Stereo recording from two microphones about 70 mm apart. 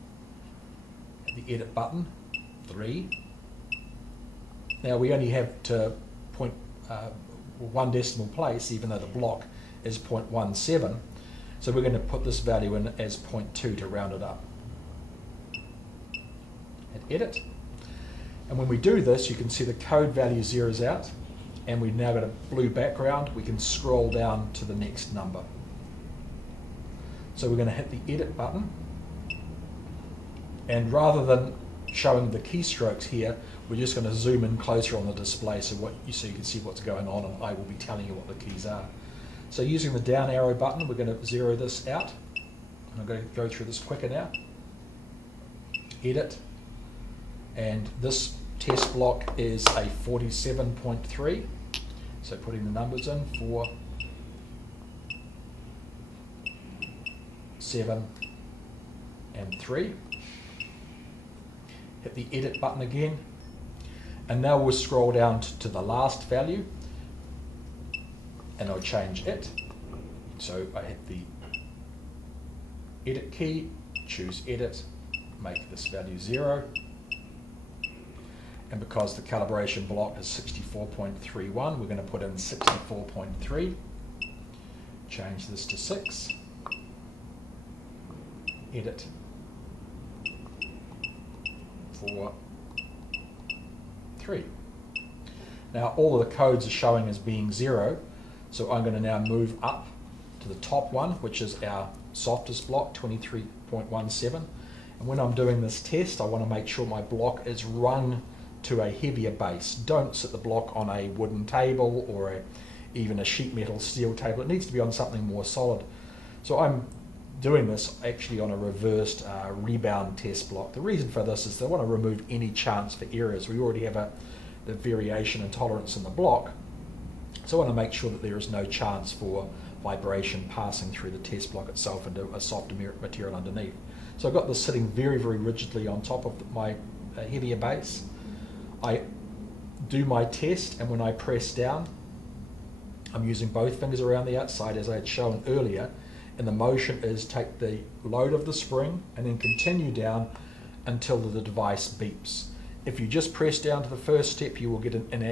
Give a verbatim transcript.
and the edit button, three. Now we only have to point uh, one decimal place, even though the block is zero point one seven. So we're going to put this value in as zero point two to round it up. Hit edit. And when we do this, you can see the code value zeroes out, and we've now got a blue background. We can scroll down to the next number. So we're going to hit the edit button, and rather than showing the keystrokes here, we're just going to zoom in closer on the display so what you so you can see what's going on, and I will be telling you what the keys are. So using the down arrow button, we're going to zero this out. And I'm going to go through this quicker now. Edit, and this test block is a forty-seven point three. So putting the numbers in, four, seven, and three. Hit the edit button again, and now we'll scroll down to the last value, and I'll change it. So I hit the edit key, choose edit, make this value zero, and because the calibration block is sixty-four point three one, we're going to put in sixty-four point three, change this to six, edit, four, three. Now all of the codes are showing as being zero, so I'm going to now move up to the top one, which is our softest block, twenty-three point one seven. And when I'm doing this test, I want to make sure my block is rung to a heavier base. Don't sit the block on a wooden table or a, even a sheet metal steel table. It needs to be on something more solid. So I'm doing this actually on a reversed uh, rebound test block. The reason for this is they want to remove any chance for errors. We already have a, the variation and tolerance in the block, so I want to make sure that there is no chance for vibration passing through the test block itself into a softer material underneath. So I've got this sitting very, very rigidly on top of my uh, heavier base. I do my test, and when I press down, I'm using both fingers around the outside as I had shown earlier, and the motion is take the load of the spring and then continue down until the device beeps. If you just press down to the first step, you will get an inaccurate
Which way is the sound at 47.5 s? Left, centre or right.
Centre.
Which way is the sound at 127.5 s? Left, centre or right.
Centre.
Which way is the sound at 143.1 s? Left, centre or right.
Centre.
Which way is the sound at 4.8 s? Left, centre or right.
Centre.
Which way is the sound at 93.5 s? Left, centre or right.
Centre.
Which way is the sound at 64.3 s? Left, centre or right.
Centre.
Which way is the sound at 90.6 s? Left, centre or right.
Centre.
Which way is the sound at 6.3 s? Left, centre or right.
Centre.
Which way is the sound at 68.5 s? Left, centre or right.
Centre.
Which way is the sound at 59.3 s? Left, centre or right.
Centre.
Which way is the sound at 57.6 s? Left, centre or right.
Centre.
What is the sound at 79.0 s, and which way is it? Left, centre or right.
Speech, centre.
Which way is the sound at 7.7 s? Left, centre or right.
Centre.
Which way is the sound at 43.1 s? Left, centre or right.
Centre.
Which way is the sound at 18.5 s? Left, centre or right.
Centre.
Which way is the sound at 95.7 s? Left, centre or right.
Centre.